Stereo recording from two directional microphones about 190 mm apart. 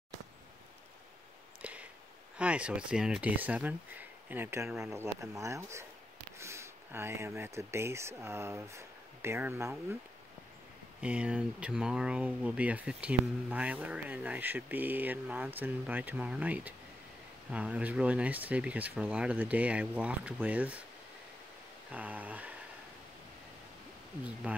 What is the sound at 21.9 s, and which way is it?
Speech, 5° right (ahead or behind).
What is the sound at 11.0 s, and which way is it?
Speech, 5° right (ahead or behind).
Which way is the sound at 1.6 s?
5° right (ahead or behind).